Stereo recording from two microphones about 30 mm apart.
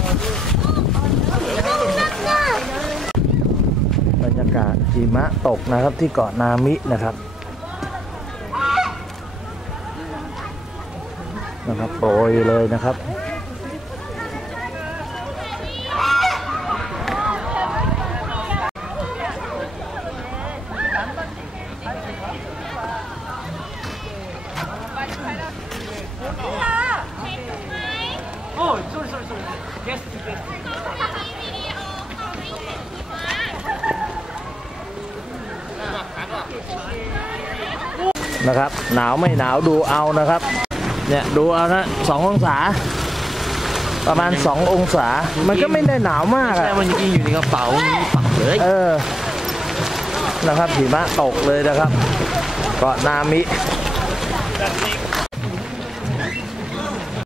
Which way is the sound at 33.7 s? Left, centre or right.
Right.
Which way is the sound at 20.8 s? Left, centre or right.
Right.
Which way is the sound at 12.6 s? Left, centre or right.
Centre.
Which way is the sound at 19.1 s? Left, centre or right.
Right.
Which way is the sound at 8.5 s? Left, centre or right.
Centre.